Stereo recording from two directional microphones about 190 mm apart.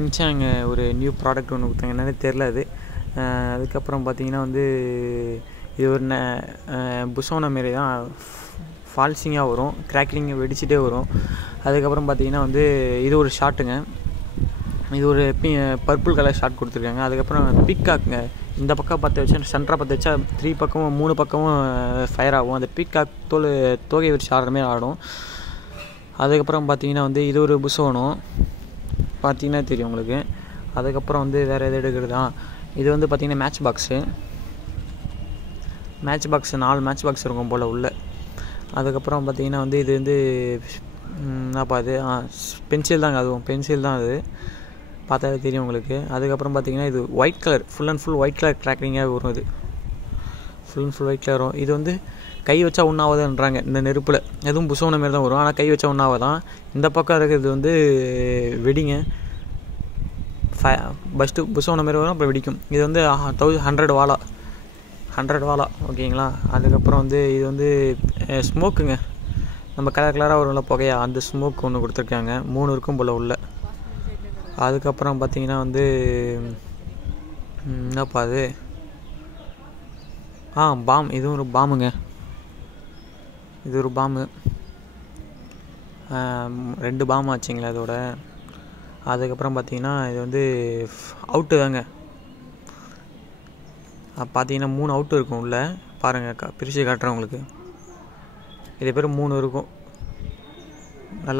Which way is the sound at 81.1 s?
15° left (ahead or behind).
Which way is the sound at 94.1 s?
15° left (ahead or behind).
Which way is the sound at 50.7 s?
15° left (ahead or behind).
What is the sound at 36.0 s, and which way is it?
Speech, 15° left (ahead or behind).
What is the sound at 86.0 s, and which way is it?
Speech, 20° left (ahead or behind).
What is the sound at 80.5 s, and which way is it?
Speech, 15° left (ahead or behind).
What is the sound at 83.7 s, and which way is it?
Speech, 15° left (ahead or behind).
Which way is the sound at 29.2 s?
20° left (ahead or behind).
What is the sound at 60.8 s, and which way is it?
Speech, 10° left (ahead or behind).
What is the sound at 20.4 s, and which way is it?
Speech, 15° left (ahead or behind).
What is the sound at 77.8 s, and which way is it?
Speech, 10° left (ahead or behind).